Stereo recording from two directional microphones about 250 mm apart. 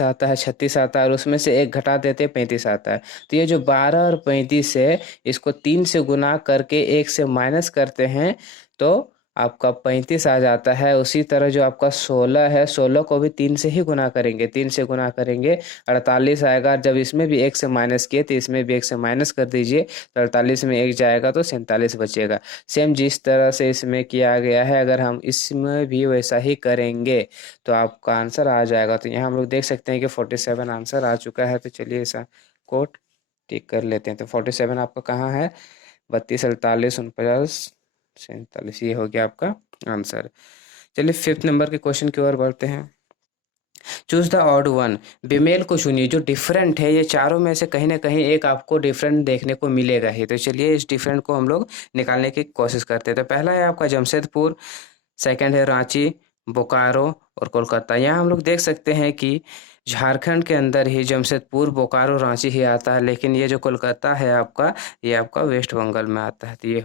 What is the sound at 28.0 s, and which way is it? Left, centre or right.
Speech, left.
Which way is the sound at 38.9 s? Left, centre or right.
Left.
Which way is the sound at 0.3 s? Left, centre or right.
Left.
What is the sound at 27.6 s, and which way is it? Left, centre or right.
Speech, left.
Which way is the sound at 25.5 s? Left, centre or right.
Left.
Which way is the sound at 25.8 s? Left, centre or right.
Centre.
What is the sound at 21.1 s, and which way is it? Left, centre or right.
Speech, left.